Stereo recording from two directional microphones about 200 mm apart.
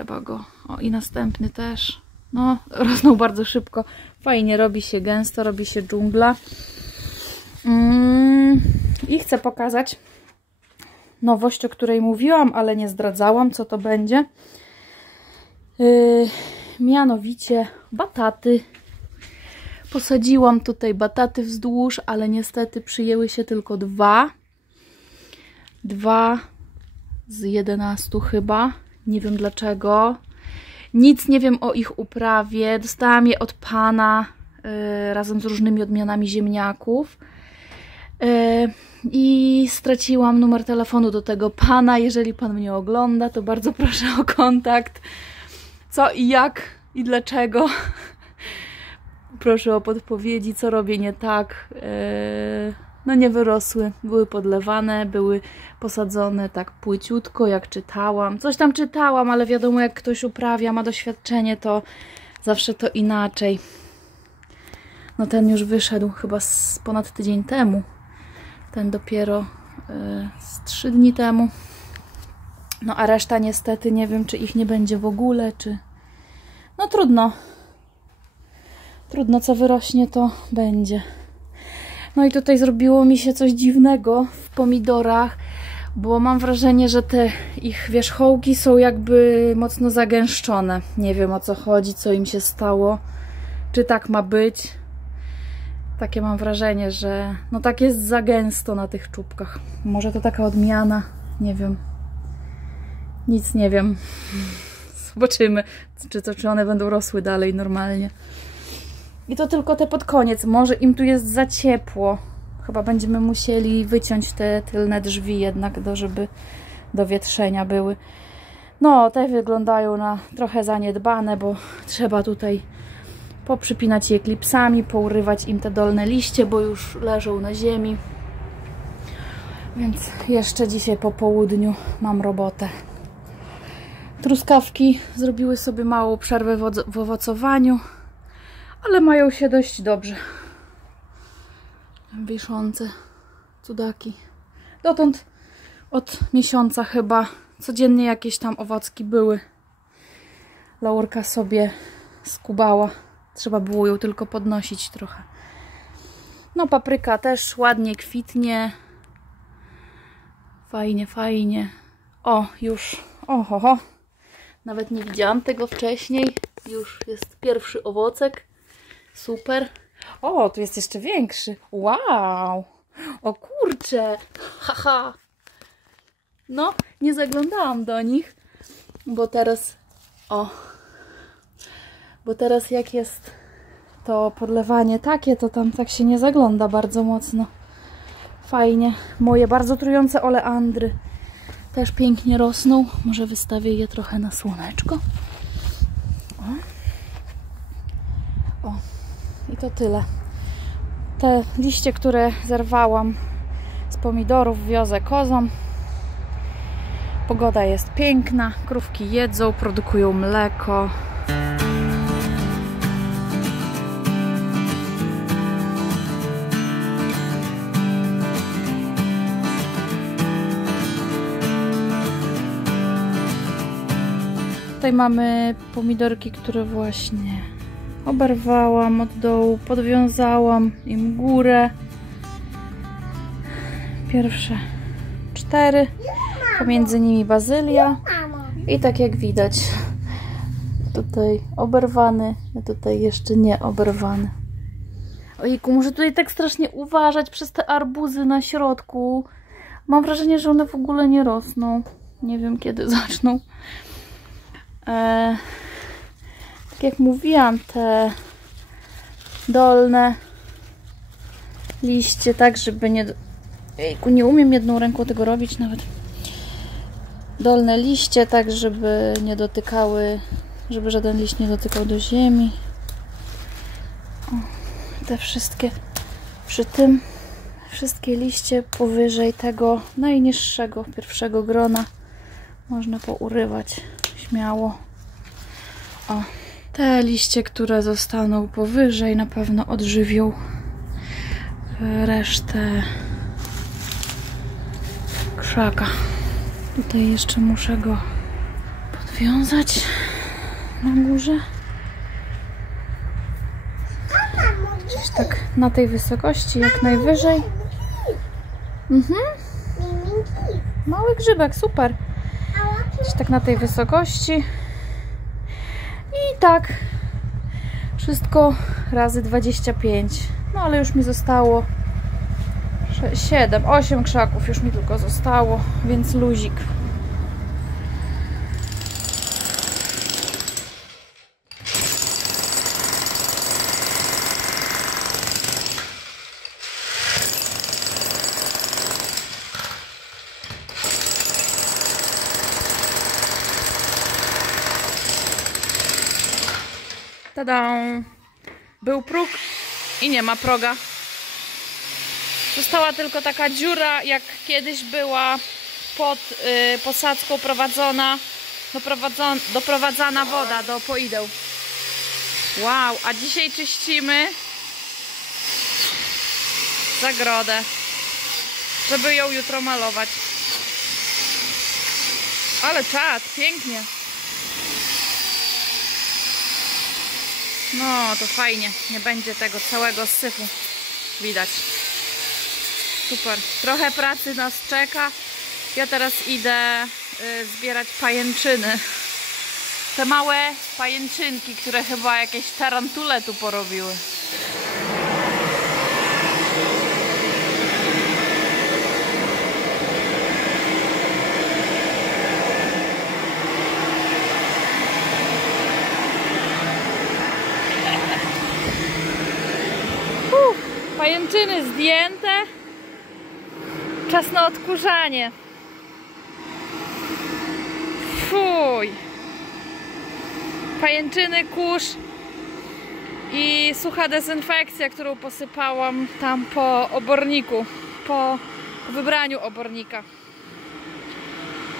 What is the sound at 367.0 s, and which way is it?
Speech, centre (ahead or behind).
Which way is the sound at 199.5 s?
20° right (ahead or behind).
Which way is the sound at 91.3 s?
20° right (ahead or behind).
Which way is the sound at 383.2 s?
10° left (ahead or behind).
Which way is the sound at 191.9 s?
20° right (ahead or behind).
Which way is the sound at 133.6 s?
5° right (ahead or behind).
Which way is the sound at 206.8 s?
10° right (ahead or behind).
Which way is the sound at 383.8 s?
10° left (ahead or behind).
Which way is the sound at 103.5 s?
10° left (ahead or behind).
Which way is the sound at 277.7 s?
10° left (ahead or behind).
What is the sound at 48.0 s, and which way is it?
Gasp, 5° right (ahead or behind).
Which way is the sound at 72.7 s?
Centre (ahead or behind).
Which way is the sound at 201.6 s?
10° right (ahead or behind).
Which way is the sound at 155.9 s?
25° right (ahead or behind).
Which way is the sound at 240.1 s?
15° right (ahead or behind).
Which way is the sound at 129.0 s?
Centre (ahead or behind).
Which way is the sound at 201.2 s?
25° right (ahead or behind).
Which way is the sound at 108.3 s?
30° right (ahead or behind).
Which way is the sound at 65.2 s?
Centre (ahead or behind).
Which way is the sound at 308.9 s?
15° left (ahead or behind).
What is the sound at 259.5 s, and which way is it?
Speech, 10° left (ahead or behind).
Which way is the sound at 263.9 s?
5° left (ahead or behind).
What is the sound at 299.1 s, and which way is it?
Speech, centre (ahead or behind).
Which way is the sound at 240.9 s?
15° right (ahead or behind).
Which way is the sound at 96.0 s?
5° right (ahead or behind).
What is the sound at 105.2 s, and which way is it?
A woman's voice, 5° right (ahead or behind).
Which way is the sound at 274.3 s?
15° left (ahead or behind).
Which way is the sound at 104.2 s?
5° right (ahead or behind).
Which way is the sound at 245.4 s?
15° left (ahead or behind).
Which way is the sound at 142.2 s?
20° right (ahead or behind).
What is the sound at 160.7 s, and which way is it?
A woman's voice, 10° left (ahead or behind).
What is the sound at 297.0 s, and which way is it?
Speech, 30° right (ahead or behind).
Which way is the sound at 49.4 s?
10° right (ahead or behind).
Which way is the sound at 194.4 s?
15° right (ahead or behind).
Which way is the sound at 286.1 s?
Centre (ahead or behind).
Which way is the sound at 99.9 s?
10° left (ahead or behind).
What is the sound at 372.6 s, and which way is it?
Speech, centre (ahead or behind).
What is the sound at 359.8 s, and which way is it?
Speech, centre (ahead or behind).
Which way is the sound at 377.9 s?
Centre (ahead or behind).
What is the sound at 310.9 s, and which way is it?
Speech, 20° left (ahead or behind).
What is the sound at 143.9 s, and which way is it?
A woman's voice, 20° right (ahead or behind).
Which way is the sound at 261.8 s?
10° left (ahead or behind).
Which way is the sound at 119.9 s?
10° right (ahead or behind).